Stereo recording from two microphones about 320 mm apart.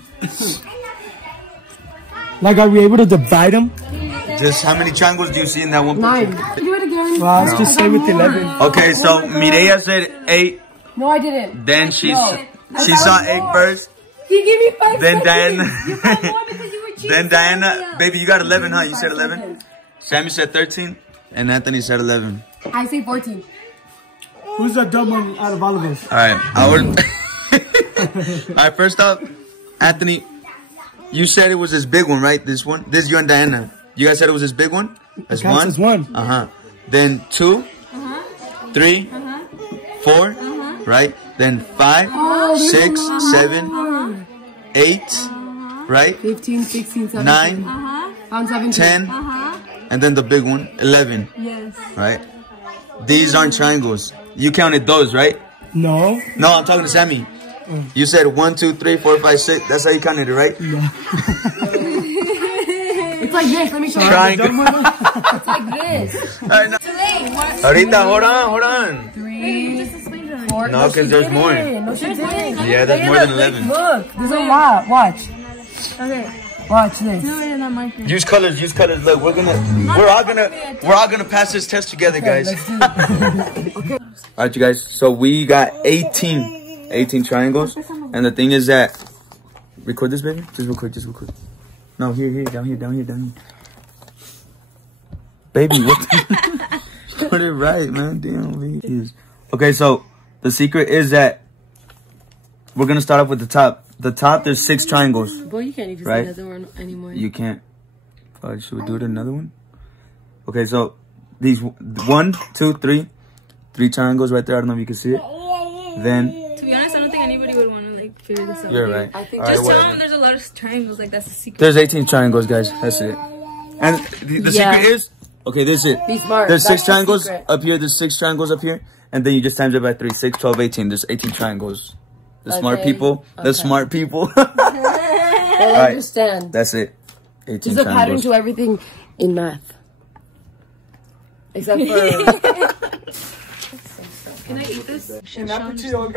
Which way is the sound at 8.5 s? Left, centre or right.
Centre.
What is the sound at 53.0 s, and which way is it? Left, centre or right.
A man's voice, centre.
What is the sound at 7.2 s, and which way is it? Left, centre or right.
A man's voice, centre.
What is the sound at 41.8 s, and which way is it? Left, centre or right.
A man's voice, centre.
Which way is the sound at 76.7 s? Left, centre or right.
Centre.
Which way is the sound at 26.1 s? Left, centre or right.
Centre.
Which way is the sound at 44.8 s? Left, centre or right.
Centre.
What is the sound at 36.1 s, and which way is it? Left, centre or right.
A man's voice, centre.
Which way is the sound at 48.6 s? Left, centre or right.
Centre.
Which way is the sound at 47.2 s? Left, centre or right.
Centre.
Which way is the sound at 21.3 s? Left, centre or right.
Centre.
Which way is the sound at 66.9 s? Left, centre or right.
Centre.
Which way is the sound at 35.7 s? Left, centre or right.
Right.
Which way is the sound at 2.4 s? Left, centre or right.
Centre.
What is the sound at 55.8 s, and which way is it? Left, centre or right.
A man's voice, right.